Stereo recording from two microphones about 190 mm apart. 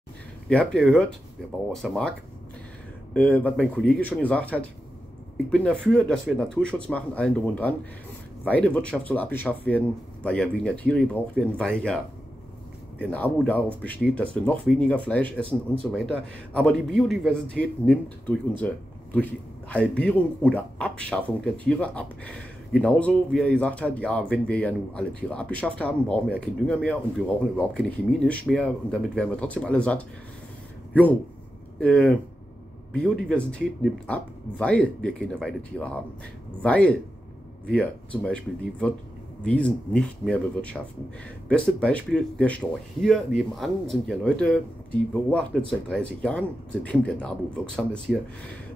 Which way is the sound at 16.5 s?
5° left (ahead or behind).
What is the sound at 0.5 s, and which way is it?
Speech, 5° left (ahead or behind).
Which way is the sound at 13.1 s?
10° left (ahead or behind).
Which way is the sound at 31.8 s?
5° left (ahead or behind).